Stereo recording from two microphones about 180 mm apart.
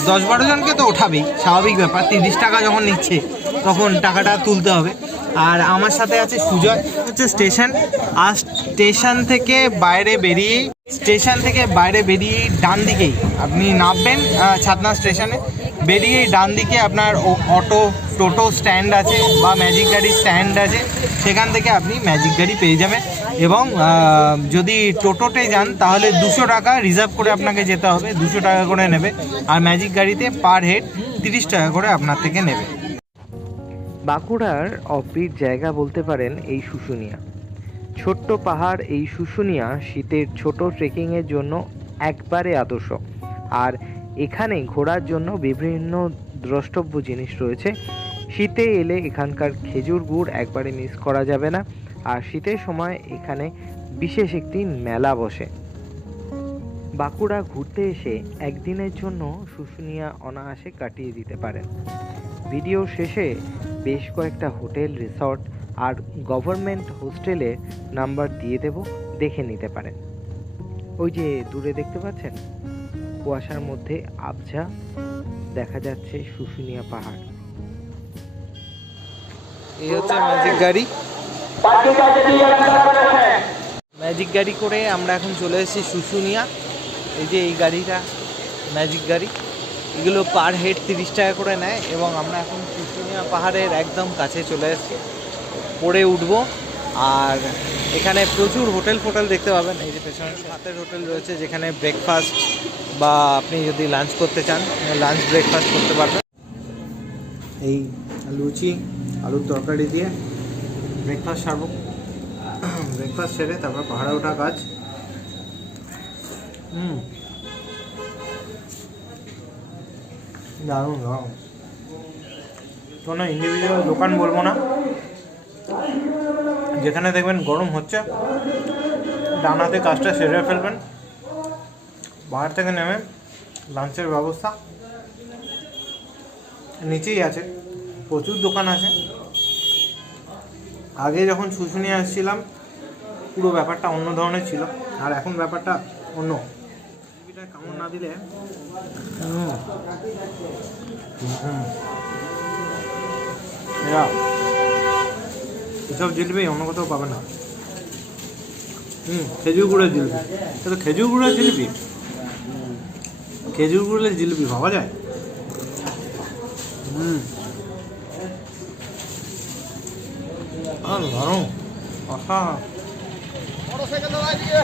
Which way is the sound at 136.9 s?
5° left (ahead or behind).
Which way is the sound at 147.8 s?
10° left (ahead or behind).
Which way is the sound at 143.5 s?
5° left (ahead or behind).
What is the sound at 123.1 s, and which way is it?
A man's voice, 10° left (ahead or behind).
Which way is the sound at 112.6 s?
5° left (ahead or behind).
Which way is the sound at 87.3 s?
10° right (ahead or behind).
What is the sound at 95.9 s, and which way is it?
Speech, centre (ahead or behind).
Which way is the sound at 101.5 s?
10° left (ahead or behind).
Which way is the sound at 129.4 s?
5° left (ahead or behind).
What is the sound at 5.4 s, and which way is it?
A man's voice, 10° right (ahead or behind).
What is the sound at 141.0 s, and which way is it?
A man's voice, 5° left (ahead or behind).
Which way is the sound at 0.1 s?
5° left (ahead or behind).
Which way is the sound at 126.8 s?
5° left (ahead or behind).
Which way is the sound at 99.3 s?
20° left (ahead or behind).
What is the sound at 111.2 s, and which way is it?
Speech, centre (ahead or behind).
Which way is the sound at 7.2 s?
10° left (ahead or behind).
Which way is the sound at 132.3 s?
10° left (ahead or behind).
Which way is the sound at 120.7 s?
10° left (ahead or behind).